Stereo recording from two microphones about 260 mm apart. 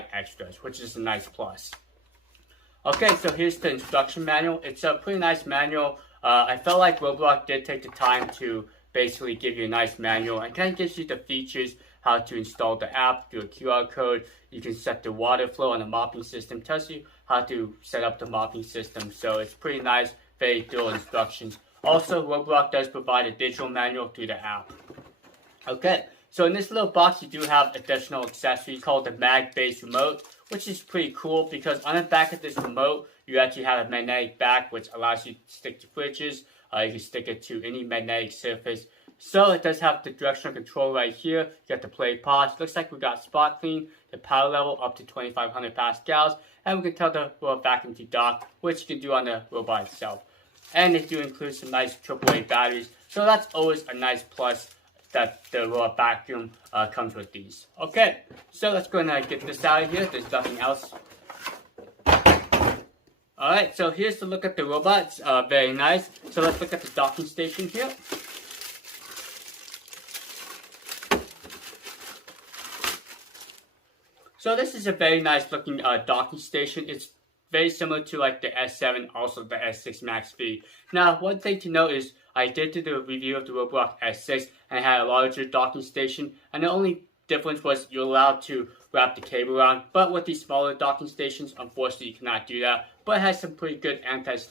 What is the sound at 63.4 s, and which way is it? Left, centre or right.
Speech, centre.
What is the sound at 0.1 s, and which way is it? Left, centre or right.
Speech, centre.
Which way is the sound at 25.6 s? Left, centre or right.
Centre.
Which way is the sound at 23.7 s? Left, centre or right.
Centre.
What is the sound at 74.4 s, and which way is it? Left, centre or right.
Speech, centre.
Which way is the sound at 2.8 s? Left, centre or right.
Centre.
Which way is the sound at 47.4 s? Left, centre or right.
Centre.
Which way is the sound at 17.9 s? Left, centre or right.
Centre.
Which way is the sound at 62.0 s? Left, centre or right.
Right.